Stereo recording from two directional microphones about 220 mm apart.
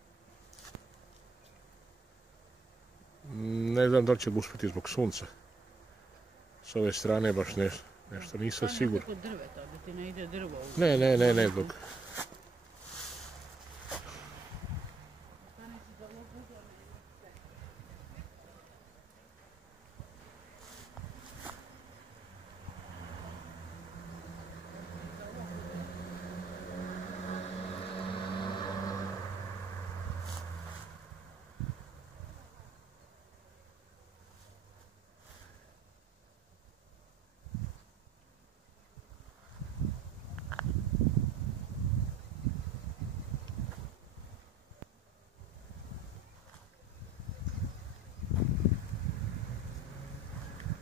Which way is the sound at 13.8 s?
Centre (ahead or behind).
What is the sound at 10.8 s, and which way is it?
Speech, centre (ahead or behind).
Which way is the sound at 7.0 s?
Centre (ahead or behind).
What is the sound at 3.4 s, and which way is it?
Speech, centre (ahead or behind).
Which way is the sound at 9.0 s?
40° right (ahead or behind).